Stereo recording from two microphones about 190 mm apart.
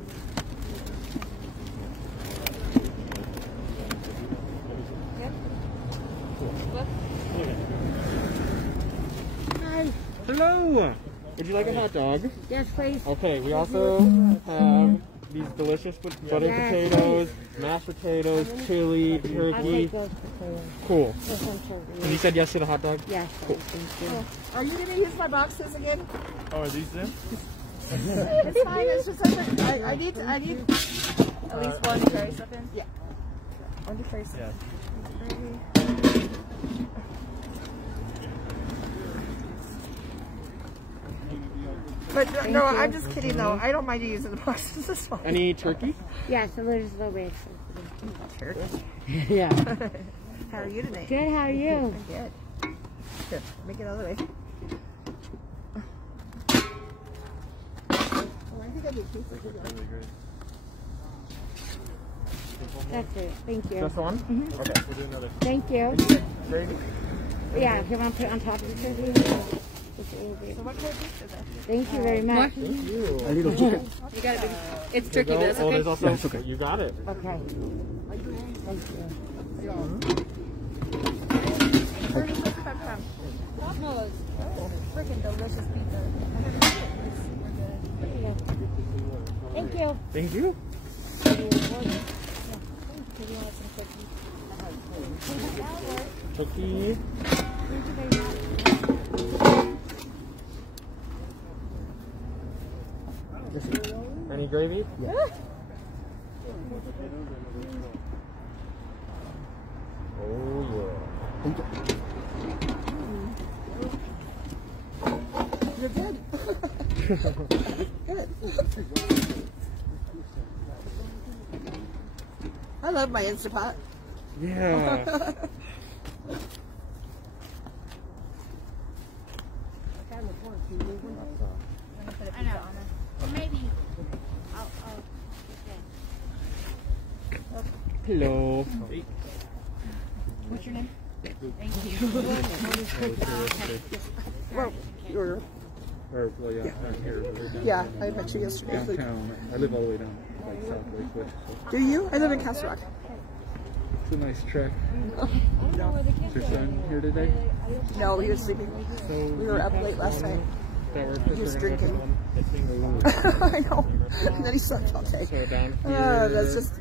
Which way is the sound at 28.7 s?
20° left (ahead or behind).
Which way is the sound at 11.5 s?
45° right (ahead or behind).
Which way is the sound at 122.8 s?
20° right (ahead or behind).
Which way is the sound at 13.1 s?
30° right (ahead or behind).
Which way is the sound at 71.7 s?
45° left (ahead or behind).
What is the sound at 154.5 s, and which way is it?
Speech, 80° left.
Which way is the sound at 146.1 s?
75° left (ahead or behind).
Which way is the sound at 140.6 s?
50° left (ahead or behind).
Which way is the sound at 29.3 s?
5° left (ahead or behind).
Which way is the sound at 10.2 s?
65° right (ahead or behind).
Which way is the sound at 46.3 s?
50° left (ahead or behind).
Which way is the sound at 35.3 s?
Centre (ahead or behind).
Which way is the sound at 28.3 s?
10° right (ahead or behind).